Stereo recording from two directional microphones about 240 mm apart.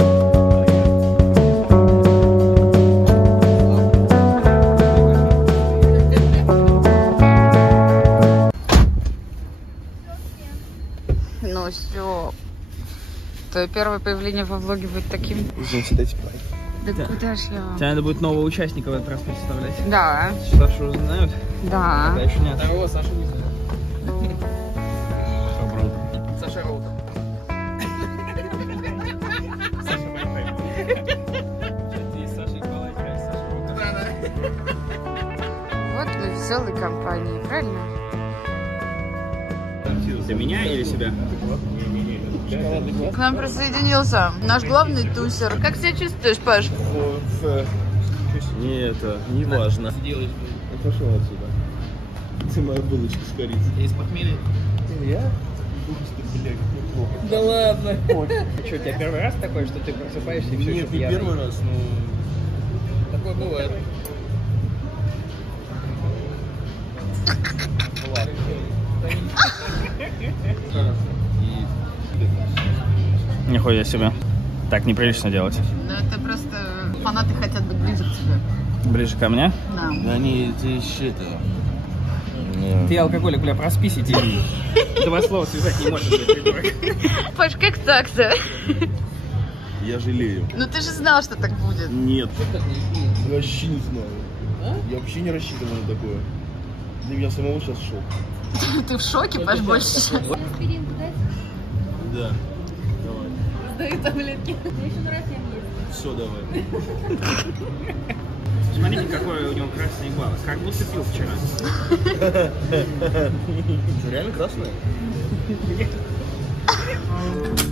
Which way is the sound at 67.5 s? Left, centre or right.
Right.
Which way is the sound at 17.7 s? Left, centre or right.
Centre.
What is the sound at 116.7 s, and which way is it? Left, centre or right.
Music, centre.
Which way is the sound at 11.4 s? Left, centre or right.
Centre.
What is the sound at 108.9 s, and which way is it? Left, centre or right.
Speech, centre.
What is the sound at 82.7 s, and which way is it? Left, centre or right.
Speech, centre.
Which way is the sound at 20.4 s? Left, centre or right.
Centre.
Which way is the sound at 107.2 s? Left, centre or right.
Centre.